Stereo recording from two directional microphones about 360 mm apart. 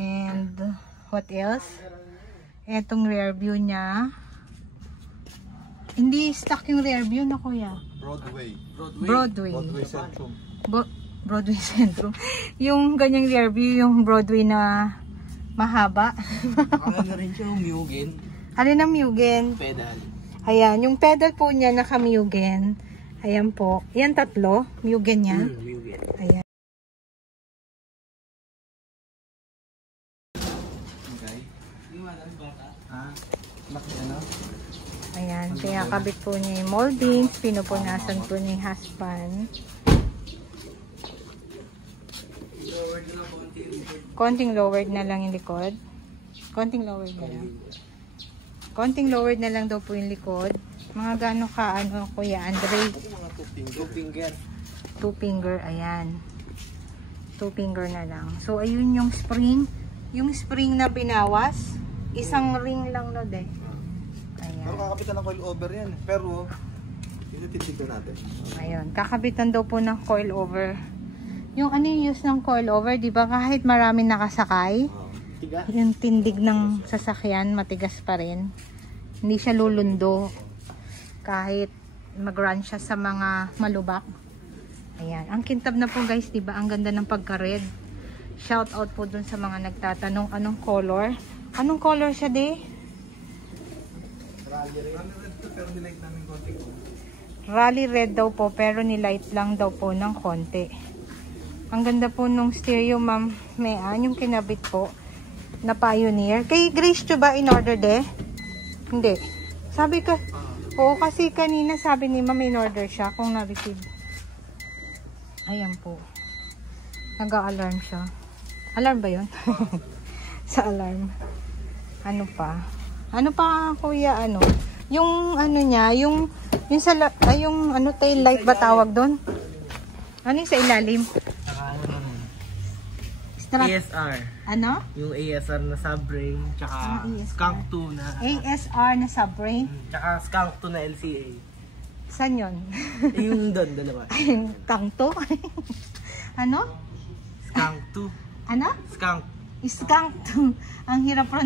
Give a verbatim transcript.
And what else? Etong rear view niya. Hindi stock yung rear view na kuya. Broadway. Broadway. Broadway. Broadway Centrum. Bo Broadway Centrum. Yung ganyang rear view, yung Broadway na mahaba. Ano na rin siya, Mugen. Alin ang Mugen? Pedal. Ayan, yung pedal po niya naka Mugen. Ayan po. Yan tatlo. Mugen niya. Mm, Mugen. Ayan. Okay. Ah, laki ano? Ayan, kaya kabit po niya yung moldings, pinupunasan po niya yung husband. Konting lowered na lang yung likod. Konting lowered na lang. Konting lowered na lang daw po yung likod. Mga gaano ka, ano, Kuya Andre? Two finger. Two finger, ayan. Two finger na lang. So, ayun yung spring. Yung spring na binawas, isang ring lang no de. Pero kakabitan ng coil over yan. Pero, tinitipid natin. Ayun, kakabitan daw po ng coil over. Yung ano yung use ng coil over, di ba? Kahit marami nakasakay, oh, yung tindig ng sasakyan, matigas pa rin. Hindi siya lulundo. Kahit mag-run siya sa mga malubak. Ayan. Ang kintab na po guys, di ba? Ang ganda ng pagka-red. Shout out po dun sa mga nagtatanong anong color. Anong color siya, de? Rally red daw po, pero nilight lang daw po ng konti. Ang ganda po nung stereo, ma'am Mea, yung kinabit po na Pioneer. Kay Grace to ba in order de? Hindi. Sabi ka, oo, kasi kanina sabi ni ma'am in order siya kung na-receive. Ayan po. Nag-a-alarm siya. Alarm ba yun? Sa alarm. Ano pa? Ano pa kuya, ano? Yung ano niya, yung yung sa ay, yung ano tail light ba tawag doon? Ano yung sa ilalim? A S R. Ano? Yung A S R na subbrain, tsaka ah, Skunk two na A S R na subbrain, tsaka Skunk two na L C A. Saan yun? Yung doon, dalawa. Yung Skunk two? Ano? Skunk two. Ano? Skunk. Skunk two. Ang hirap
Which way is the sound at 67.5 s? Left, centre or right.
Centre.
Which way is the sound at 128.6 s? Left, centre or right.
Centre.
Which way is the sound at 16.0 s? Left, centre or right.
Centre.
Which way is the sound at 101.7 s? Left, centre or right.
Centre.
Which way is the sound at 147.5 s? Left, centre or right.
Centre.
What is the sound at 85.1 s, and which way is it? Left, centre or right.
Speech, centre.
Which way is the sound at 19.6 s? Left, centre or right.
Centre.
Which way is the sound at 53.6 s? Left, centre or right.
Left.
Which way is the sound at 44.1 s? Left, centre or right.
Centre.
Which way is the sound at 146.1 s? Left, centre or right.
Centre.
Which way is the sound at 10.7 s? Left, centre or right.
Right.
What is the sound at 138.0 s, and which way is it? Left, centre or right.
A woman's voice, centre.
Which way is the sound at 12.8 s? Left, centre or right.
Centre.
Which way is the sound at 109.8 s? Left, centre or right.
Centre.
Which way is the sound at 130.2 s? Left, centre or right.
Centre.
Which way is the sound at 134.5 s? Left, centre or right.
Centre.